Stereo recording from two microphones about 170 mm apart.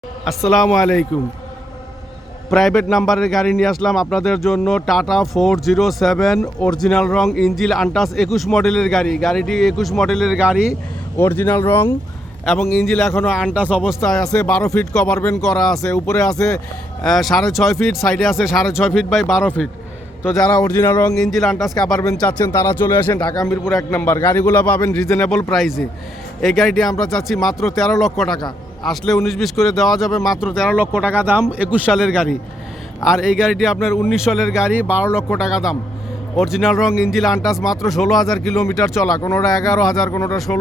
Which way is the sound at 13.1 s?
10° left (ahead or behind).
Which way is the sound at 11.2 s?
10° left (ahead or behind).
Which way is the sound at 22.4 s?
15° left (ahead or behind).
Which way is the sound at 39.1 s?
20° left (ahead or behind).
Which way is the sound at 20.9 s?
10° left (ahead or behind).